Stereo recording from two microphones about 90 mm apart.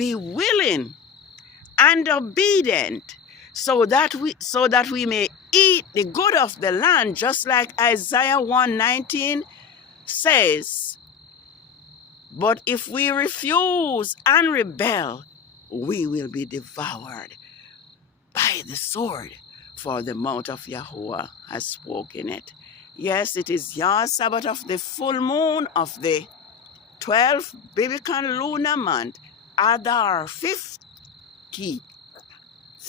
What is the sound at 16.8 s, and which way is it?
Cricket, 15° left (ahead or behind).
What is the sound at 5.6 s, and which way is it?
Speech, 25° left (ahead or behind).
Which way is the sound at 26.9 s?
40° left (ahead or behind).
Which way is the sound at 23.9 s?
40° left (ahead or behind).